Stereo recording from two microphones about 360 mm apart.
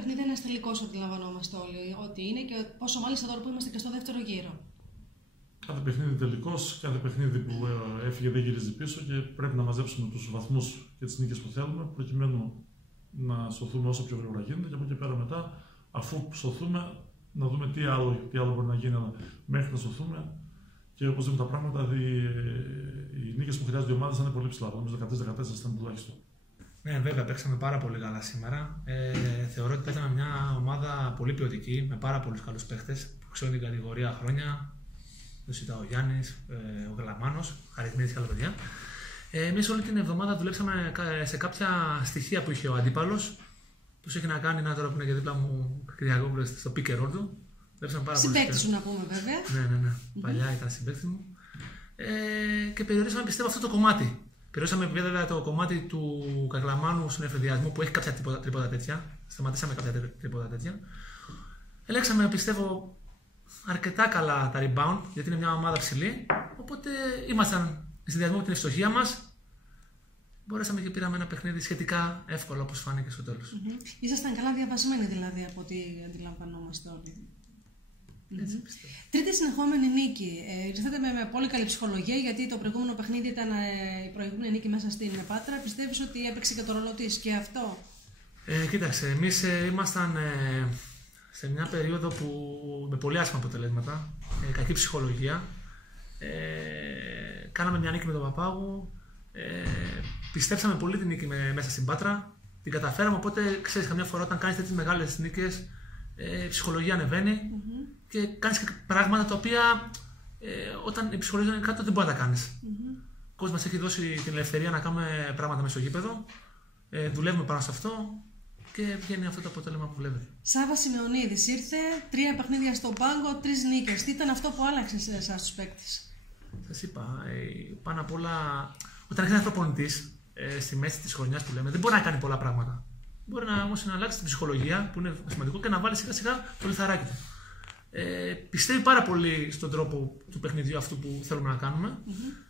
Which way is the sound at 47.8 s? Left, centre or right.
Centre.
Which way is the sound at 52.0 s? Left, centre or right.
Centre.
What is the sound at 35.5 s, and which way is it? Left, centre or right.
Speech, centre.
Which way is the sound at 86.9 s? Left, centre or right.
Right.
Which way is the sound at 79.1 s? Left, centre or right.
Right.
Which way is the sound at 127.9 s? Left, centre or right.
Centre.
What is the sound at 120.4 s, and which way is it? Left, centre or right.
A woman's voice, right.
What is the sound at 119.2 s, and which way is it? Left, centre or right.
Speech, centre.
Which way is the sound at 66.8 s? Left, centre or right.
Centre.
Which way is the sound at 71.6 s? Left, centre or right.
Centre.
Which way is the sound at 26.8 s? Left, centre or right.
Centre.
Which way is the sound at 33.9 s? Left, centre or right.
Centre.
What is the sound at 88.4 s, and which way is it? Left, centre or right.
Speech, centre.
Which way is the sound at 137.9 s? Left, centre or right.
Centre.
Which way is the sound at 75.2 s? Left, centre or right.
Right.